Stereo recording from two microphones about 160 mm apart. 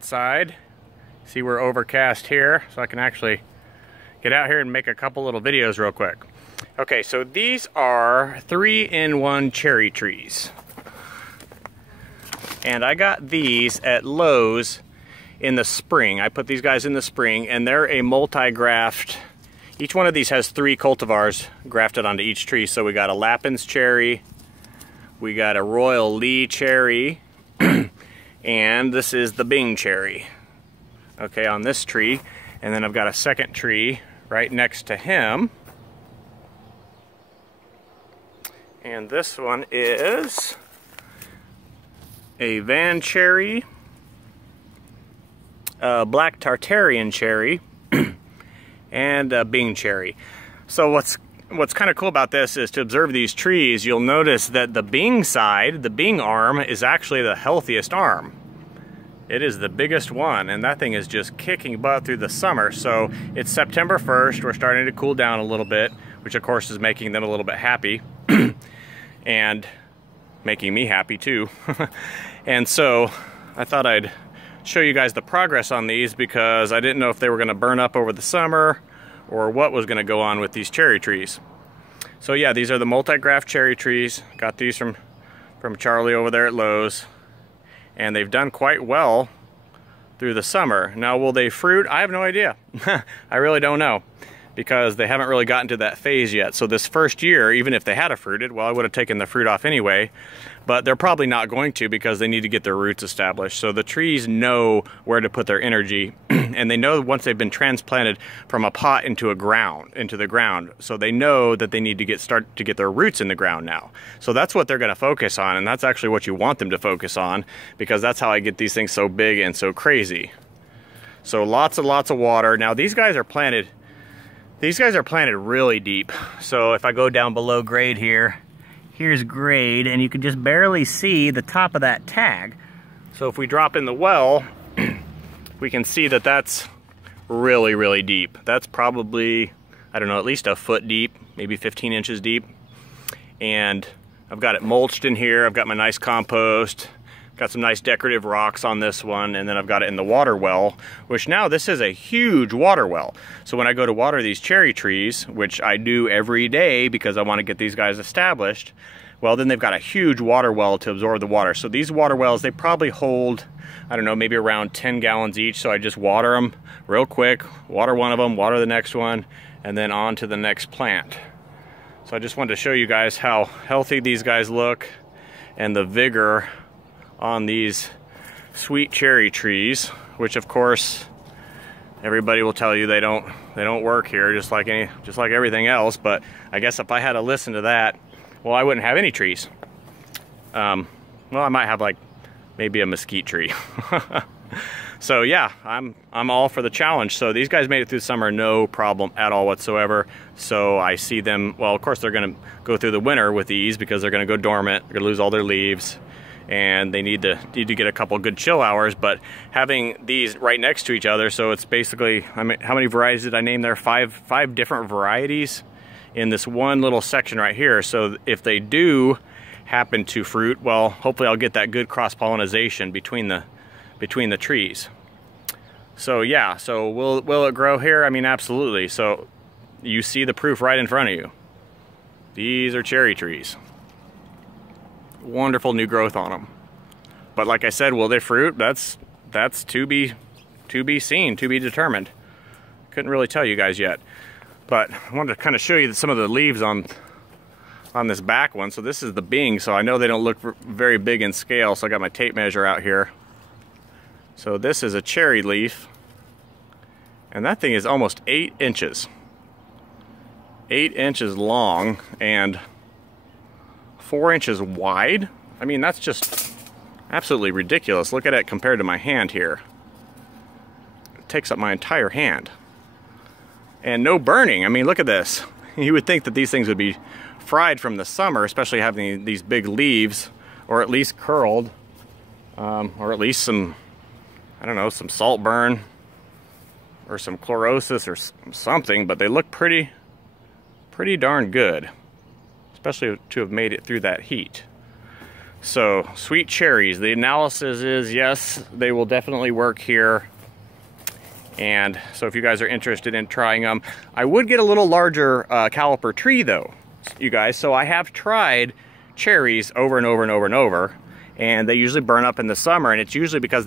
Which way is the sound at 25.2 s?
Centre (ahead or behind).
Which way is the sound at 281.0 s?
20° right (ahead or behind).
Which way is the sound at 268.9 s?
Centre (ahead or behind).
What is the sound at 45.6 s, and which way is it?
Speech, centre (ahead or behind).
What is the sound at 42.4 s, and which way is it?
Speech, centre (ahead or behind).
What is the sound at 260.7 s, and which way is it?
Speech, centre (ahead or behind).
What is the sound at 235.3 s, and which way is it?
Speech, centre (ahead or behind).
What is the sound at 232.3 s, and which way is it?
Speech, centre (ahead or behind).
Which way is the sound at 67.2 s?
5° left (ahead or behind).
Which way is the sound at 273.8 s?
5° left (ahead or behind).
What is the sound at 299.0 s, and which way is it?
Speech, 10° right (ahead or behind).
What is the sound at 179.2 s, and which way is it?
Speech, 5° left (ahead or behind).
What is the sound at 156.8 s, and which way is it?
Speech, 5° left (ahead or behind).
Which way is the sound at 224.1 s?
Centre (ahead or behind).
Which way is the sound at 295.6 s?
5° left (ahead or behind).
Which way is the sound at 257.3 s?
Centre (ahead or behind).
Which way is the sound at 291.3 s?
5° left (ahead or behind).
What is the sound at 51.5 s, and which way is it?
Speech, 5° left (ahead or behind).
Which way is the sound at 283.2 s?
Centre (ahead or behind).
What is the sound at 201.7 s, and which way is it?
Speech, centre (ahead or behind).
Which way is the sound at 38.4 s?
10° left (ahead or behind).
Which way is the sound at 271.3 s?
Centre (ahead or behind).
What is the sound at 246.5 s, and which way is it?
Speech, 10° left (ahead or behind).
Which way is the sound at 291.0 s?
5° left (ahead or behind).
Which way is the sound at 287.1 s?
5° left (ahead or behind).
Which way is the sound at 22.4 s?
Centre (ahead or behind).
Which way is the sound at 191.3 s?
Centre (ahead or behind).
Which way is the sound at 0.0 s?
5° left (ahead or behind).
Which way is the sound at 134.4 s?
5° left (ahead or behind).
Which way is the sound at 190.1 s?
Centre (ahead or behind).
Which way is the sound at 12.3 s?
10° left (ahead or behind).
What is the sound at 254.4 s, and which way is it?
Speech, centre (ahead or behind).